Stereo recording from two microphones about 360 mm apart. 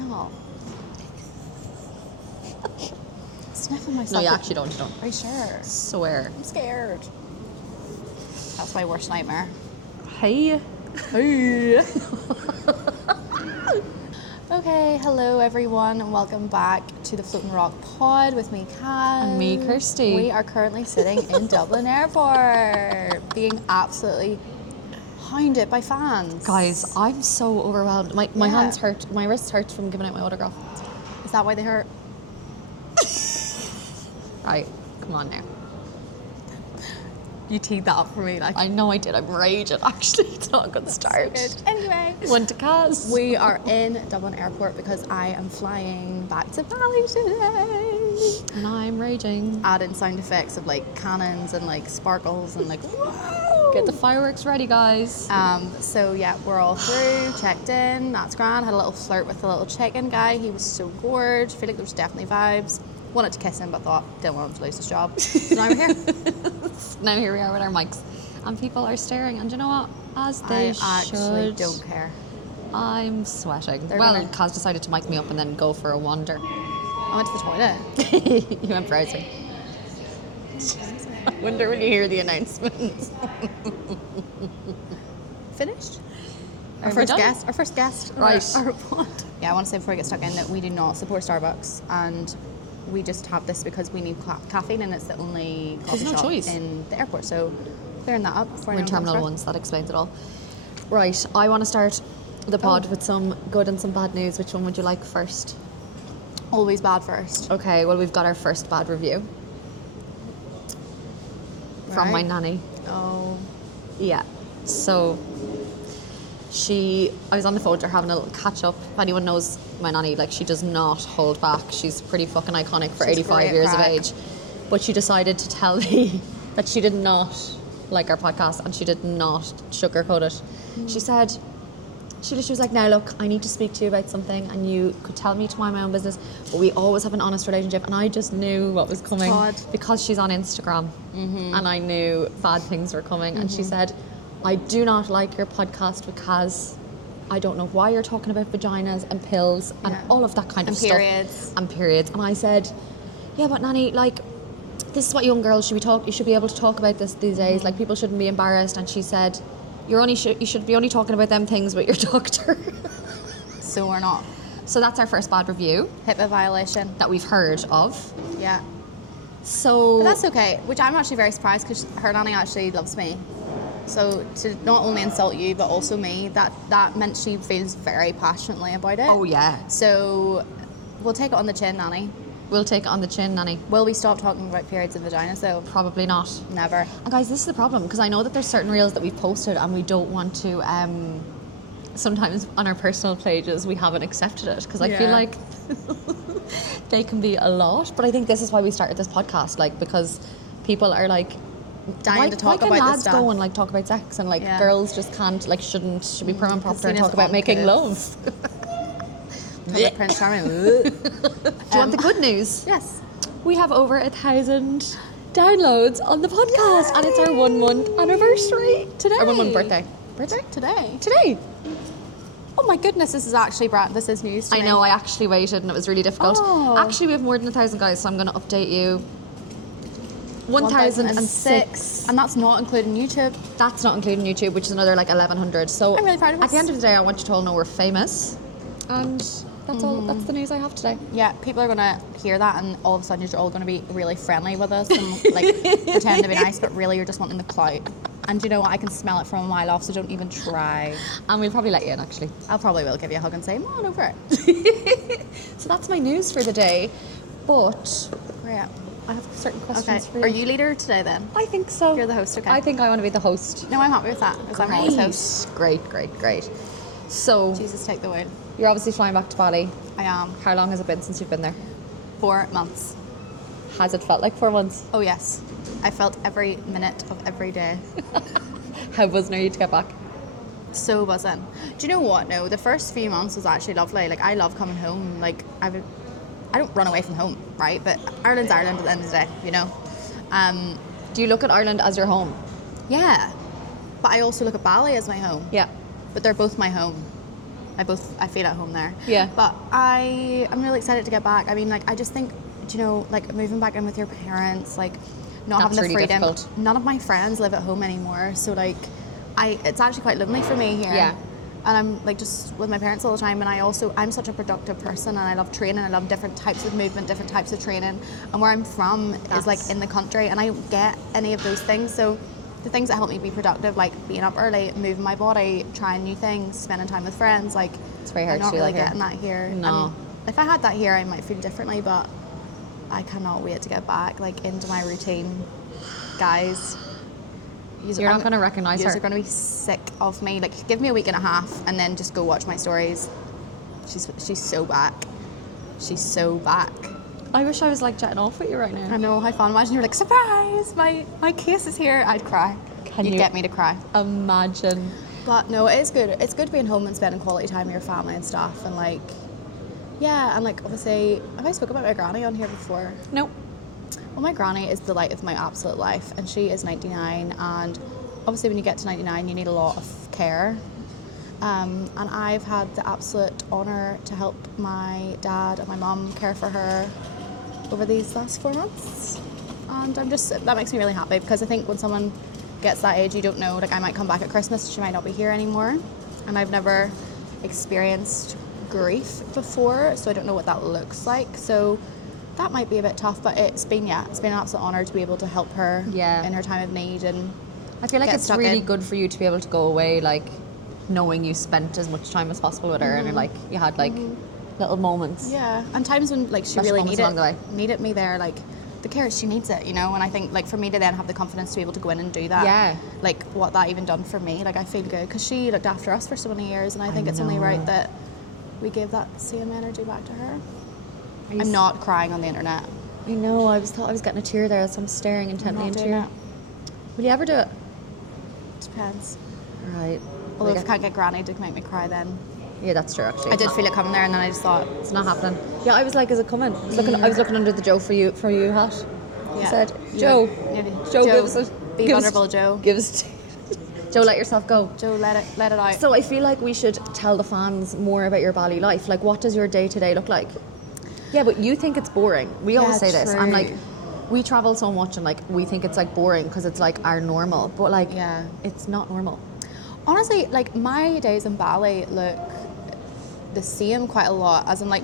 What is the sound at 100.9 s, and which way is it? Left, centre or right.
Speech, right.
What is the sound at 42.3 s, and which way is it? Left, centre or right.
A woman's voice, right.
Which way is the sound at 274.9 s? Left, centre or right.
Left.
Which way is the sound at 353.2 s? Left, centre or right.
Left.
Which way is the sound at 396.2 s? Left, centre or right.
Left.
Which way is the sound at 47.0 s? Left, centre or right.
Left.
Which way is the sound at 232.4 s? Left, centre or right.
Left.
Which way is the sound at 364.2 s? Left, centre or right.
Left.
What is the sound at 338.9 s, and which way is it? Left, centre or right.
A woman's voice, left.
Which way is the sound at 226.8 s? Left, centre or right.
Right.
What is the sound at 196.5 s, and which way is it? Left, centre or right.
A woman's voice, right.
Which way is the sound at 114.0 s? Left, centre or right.
Right.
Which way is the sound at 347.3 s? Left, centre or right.
Right.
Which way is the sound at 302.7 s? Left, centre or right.
Left.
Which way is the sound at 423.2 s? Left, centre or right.
Right.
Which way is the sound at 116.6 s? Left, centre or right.
Right.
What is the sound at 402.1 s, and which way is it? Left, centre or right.
Speech, right.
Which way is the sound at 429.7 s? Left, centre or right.
Right.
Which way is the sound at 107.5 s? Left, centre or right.
Right.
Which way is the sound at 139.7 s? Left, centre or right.
Right.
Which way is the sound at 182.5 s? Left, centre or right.
Right.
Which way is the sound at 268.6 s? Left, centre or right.
Right.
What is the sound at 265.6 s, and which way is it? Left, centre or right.
Speech, right.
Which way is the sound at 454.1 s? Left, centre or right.
Right.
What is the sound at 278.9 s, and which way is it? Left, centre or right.
A woman's voice, right.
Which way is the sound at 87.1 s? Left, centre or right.
Left.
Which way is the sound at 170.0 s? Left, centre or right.
Left.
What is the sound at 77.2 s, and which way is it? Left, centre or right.
A woman's voice, left.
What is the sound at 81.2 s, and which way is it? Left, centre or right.
A woman's voice, right.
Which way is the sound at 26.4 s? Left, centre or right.
Right.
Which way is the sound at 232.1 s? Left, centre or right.
Left.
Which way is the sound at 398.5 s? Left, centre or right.
Right.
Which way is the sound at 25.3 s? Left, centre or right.
Left.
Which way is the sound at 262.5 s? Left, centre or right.
Right.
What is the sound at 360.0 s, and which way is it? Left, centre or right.
A woman's voice, left.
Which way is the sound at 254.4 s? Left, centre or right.
Right.